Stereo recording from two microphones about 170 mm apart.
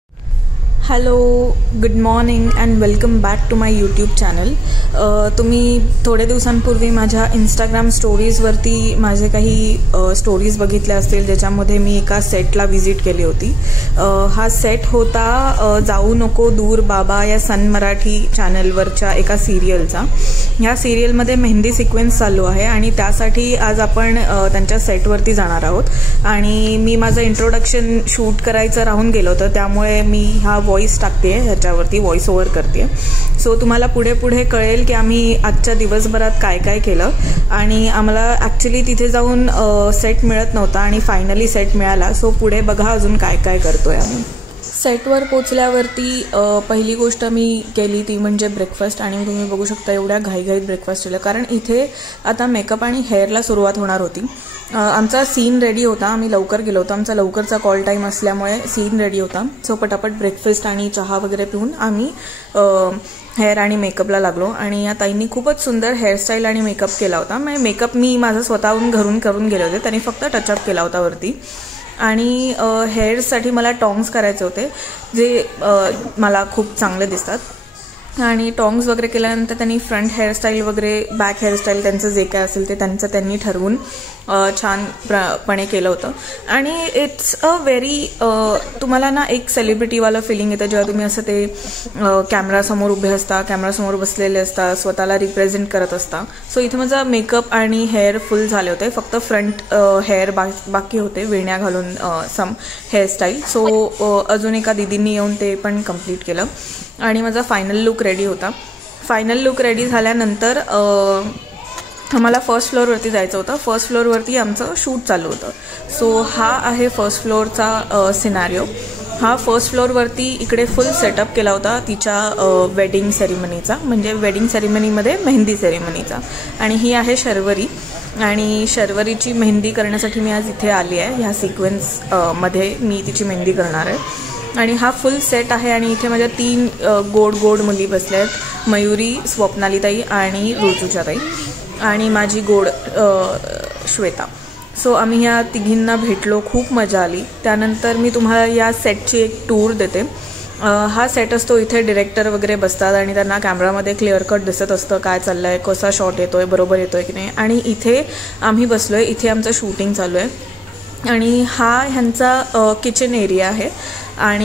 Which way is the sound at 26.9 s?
10° right (ahead or behind).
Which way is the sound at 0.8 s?
30° right (ahead or behind).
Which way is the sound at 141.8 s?
5° right (ahead or behind).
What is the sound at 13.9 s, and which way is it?
Music, 15° right (ahead or behind).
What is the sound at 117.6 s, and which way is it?
A woman's voice, 5° right (ahead or behind).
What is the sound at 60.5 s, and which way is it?
A woman's voice, 30° right (ahead or behind).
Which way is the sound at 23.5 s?
15° right (ahead or behind).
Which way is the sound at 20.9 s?
10° right (ahead or behind).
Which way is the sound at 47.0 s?
25° right (ahead or behind).